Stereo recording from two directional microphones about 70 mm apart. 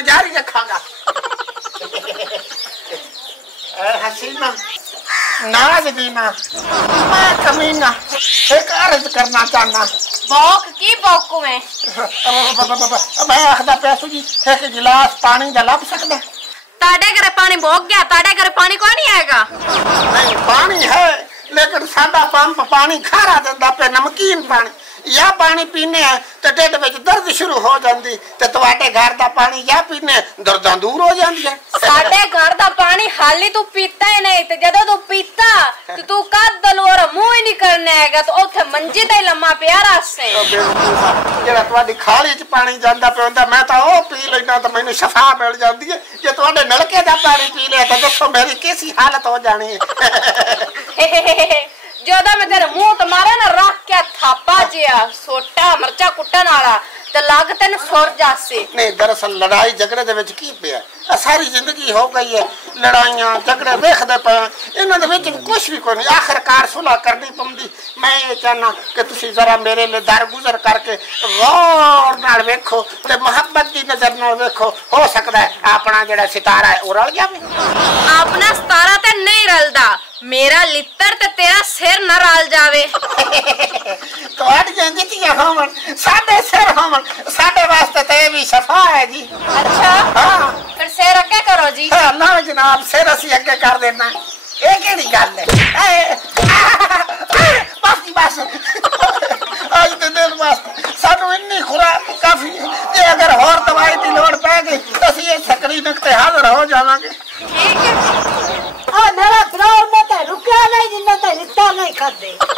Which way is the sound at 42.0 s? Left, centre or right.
Centre.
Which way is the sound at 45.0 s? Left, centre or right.
Centre.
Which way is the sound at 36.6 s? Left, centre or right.
Centre.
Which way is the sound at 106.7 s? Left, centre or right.
Centre.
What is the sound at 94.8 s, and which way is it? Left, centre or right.
Whack, centre.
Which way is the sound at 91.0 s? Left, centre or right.
Centre.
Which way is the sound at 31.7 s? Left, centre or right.
Centre.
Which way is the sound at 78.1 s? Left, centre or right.
Centre.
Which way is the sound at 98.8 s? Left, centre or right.
Centre.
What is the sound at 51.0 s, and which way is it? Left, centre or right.
Speech, left.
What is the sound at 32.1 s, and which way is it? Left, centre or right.
A woman's voice, centre.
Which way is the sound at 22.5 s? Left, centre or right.
Centre.